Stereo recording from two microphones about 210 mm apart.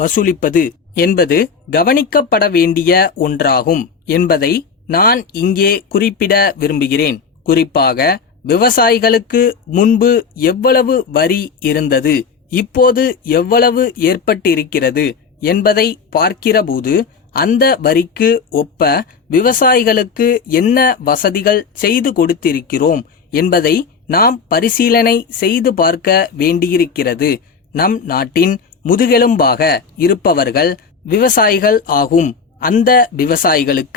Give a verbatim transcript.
வசூலிப்பது என்பது கவனிக்கப்பட வேண்டிய ஒன்றாகும் என்பதை நான் இங்கே குறிப்பிட விரும்புகிறேன். குறிப்பாக விவசாயிகளுக்கு முன்பு எவ்வளவு வரி இருந்தது, இப்போது எவ்வளவு ஏற்பட்டிருக்கிறது என்பதை பார்க்கிறபோது அந்த வரிக்கு ஒப்ப விவசாயிகளுக்கு என்ன வசதிகள் செய்து கொடுத்திருக்கிறோம் என்பதை நாம் பரிசீலனை செய்து பார்க்க வேண்டியிருக்கிறது. நம் நாட்டின் முதுகெலும்பாக இருப்பவர்கள் விவசாயிகள் ஆகும். அந்த விவசாயிகளுக்கு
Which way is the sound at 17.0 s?
45° left (ahead or behind).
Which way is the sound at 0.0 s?
40° left (ahead or behind).